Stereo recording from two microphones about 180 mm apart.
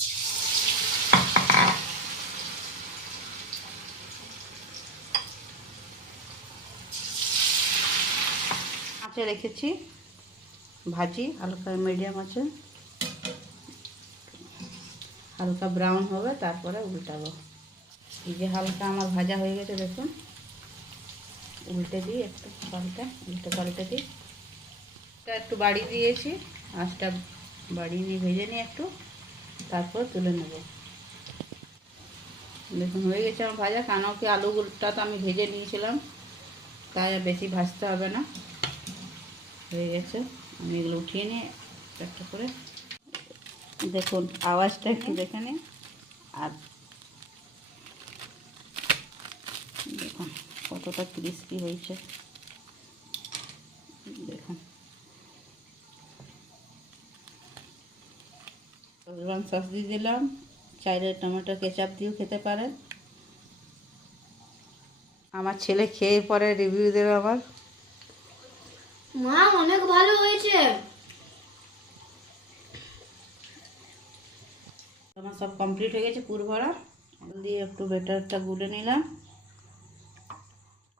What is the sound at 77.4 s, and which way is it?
Speech, 25° right (ahead or behind).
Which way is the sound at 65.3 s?
Centre (ahead or behind).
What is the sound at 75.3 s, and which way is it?
Speech, 35° right (ahead or behind).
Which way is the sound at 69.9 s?
30° right (ahead or behind).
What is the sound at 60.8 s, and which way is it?
Speech, 35° right (ahead or behind).